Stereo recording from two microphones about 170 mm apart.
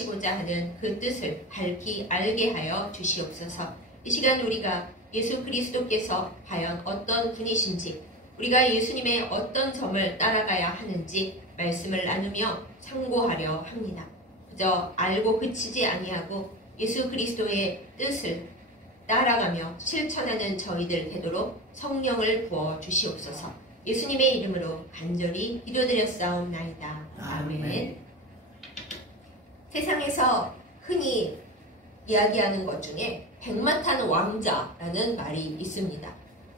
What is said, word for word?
고자 하는 그 뜻을 밝히 알게 하여 주시옵소서. 이 시간 우리가 예수 그리스도께서 과연 어떤 분이신지, 우리가 예수님의 어떤 점을 따라가야 하는지 말씀을 나누며 상고하려 합니다. 그저 알고 그치지 아니하고 예수 그리스도의 뜻을 따라가며 실천하는 저희들 되도록 성령을 부어 주시옵소서. 예수님의 이름으로 간절히 기도드렸사옵나이다. 아멘. 아멘. 세상에서 흔히 이야기하는 것 중에 백마탄 왕자라는 말이 있습니다.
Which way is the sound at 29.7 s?
45° left (ahead or behind).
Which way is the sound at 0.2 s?
45° left (ahead or behind).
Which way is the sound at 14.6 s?
45° left (ahead or behind).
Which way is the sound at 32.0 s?
45° left (ahead or behind).